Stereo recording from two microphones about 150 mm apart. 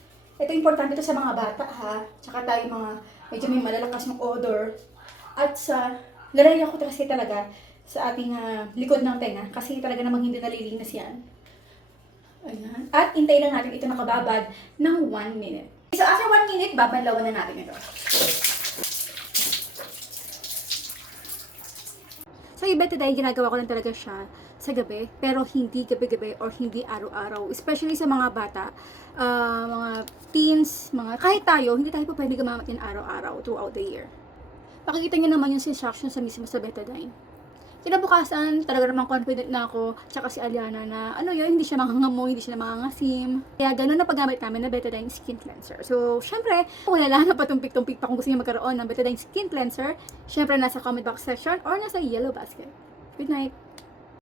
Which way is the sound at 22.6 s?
20° right (ahead or behind).